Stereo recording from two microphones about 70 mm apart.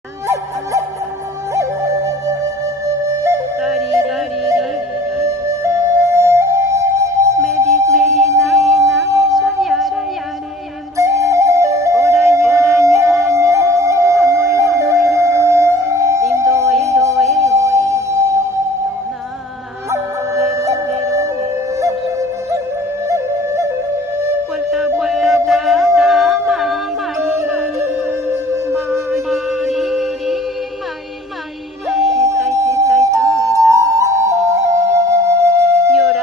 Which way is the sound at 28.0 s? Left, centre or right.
Right.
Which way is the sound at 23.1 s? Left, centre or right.
Right.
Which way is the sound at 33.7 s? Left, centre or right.
Right.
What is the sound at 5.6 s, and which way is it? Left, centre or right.
Music, right.